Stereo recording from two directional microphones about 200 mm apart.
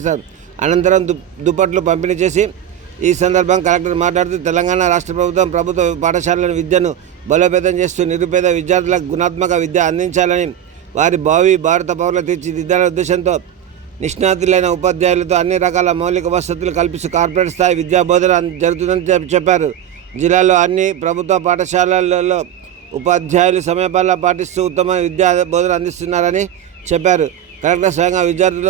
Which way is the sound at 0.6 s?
40° right (ahead or behind).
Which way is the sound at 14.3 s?
35° right (ahead or behind).